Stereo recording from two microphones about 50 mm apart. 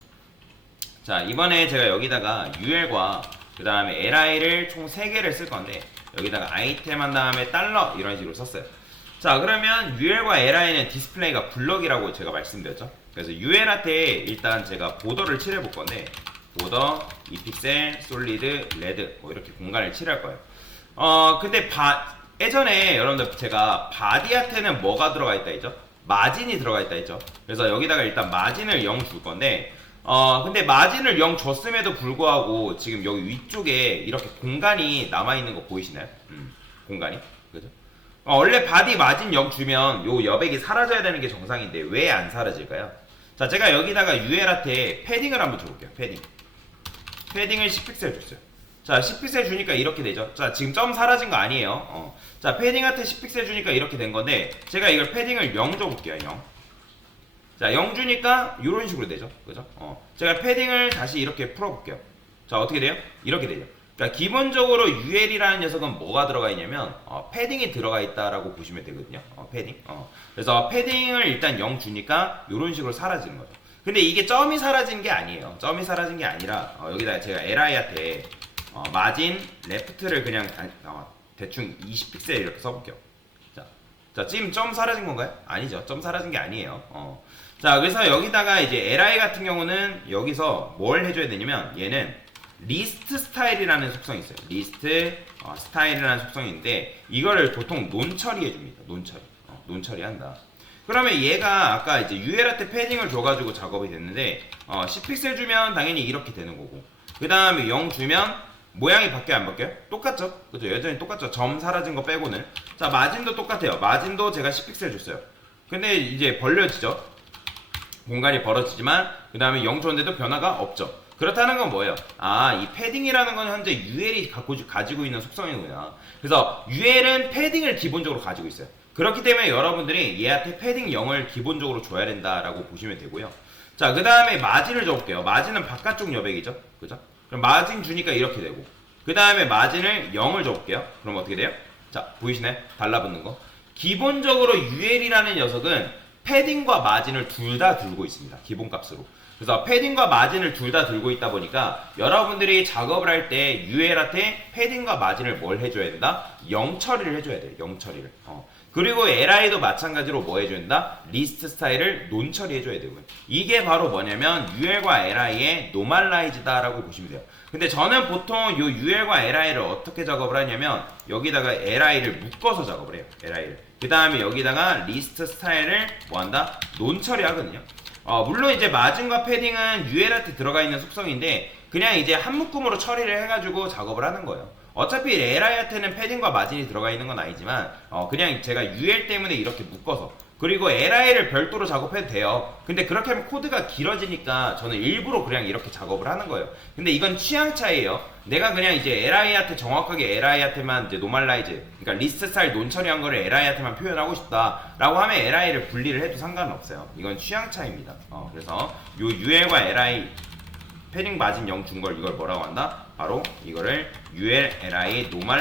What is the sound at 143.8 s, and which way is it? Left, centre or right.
A man's voice, right.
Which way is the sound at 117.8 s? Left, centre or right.
Right.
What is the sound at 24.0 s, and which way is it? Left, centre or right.
A man's voice, right.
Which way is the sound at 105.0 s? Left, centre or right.
Right.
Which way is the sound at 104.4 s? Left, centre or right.
Centre.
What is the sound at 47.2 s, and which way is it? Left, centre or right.
A man's voice, centre.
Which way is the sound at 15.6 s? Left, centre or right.
Centre.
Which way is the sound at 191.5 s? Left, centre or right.
Right.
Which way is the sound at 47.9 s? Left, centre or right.
Right.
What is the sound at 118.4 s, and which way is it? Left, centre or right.
Speech, right.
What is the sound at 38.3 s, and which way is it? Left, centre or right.
A man's voice, right.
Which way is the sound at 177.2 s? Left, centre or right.
Centre.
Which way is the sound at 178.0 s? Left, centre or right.
Right.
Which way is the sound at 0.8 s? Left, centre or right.
Right.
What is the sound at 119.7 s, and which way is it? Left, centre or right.
Speech, right.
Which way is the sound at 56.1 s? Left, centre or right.
Centre.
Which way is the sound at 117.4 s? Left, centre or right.
Centre.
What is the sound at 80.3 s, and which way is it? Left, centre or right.
A man's voice, centre.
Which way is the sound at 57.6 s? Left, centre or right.
Right.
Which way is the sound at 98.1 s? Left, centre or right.
Right.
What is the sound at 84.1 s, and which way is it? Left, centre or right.
A man's voice, right.